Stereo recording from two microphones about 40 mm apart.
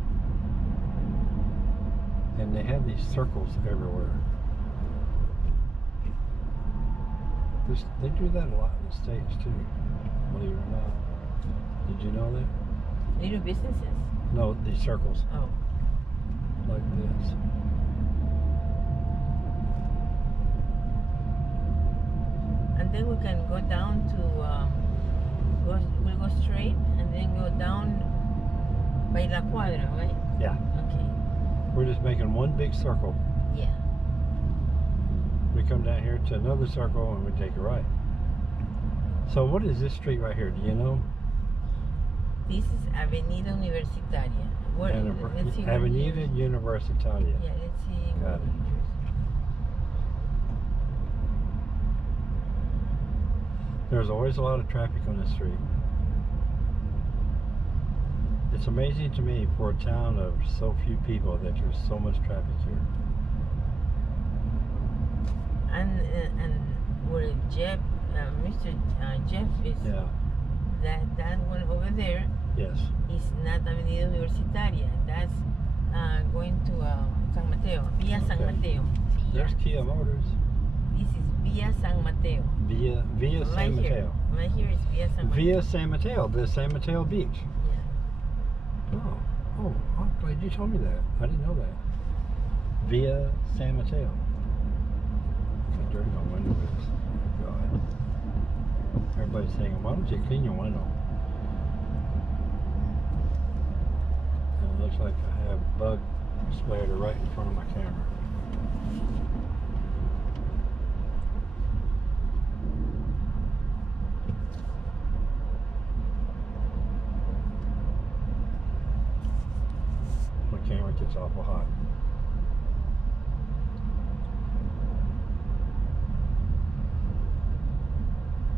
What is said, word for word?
And they have these circles everywhere. This, they do that a lot in the States too, believe it or not. Did you know that? They do businesses? No, these circles. Oh. Like this. And then we can go down to, uh, go, we'll go straight and then go down by La Cuadra, right? Yeah. Okay. We're just making one big circle. Yeah. We come down here to another circle and we take a right. So what is this street right here? Do you know? This is Avenida Universitaria. What, Univer let's see Avenida Universitaria. Yeah, let's see. Got it. There's always a lot of traffic on this street. It's amazing to me for a town of so few people that there's so much traffic here. And uh, and where Jeff, uh, Mister Uh, Jeff is, yeah. that that one over there, yes, is not Avenida Universitaria. That's uh, going to uh, San Mateo, Via okay. San Mateo. Via. There's Kia Motors. This is Via San Mateo. Via Via right San Mateo. Here. Right here is Via San Mateo. Via San Mateo, the San Mateo beach. Yeah. Oh, oh, I'm glad you told me that. I didn't know that. Via San Mateo. Okay, dirty my window is. Oh God. Everybody's saying, why don't you clean your window? And it looks like I have a bug spider right in front of my camera. My camera gets awful hot.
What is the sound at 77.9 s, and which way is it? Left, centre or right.
Speech, left.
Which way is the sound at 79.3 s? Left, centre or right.
Left.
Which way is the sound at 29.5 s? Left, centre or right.
Left.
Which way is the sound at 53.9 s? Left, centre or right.
Left.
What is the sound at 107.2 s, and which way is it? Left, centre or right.
Vehicle, left.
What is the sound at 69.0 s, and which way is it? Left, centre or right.
Speech, left.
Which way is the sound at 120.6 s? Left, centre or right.
Left.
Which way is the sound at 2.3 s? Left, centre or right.
Left.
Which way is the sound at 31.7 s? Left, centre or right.
Left.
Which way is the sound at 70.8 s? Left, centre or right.
Left.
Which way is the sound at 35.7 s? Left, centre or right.
Left.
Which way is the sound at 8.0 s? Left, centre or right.
Left.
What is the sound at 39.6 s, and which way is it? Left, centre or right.
Speech, centre.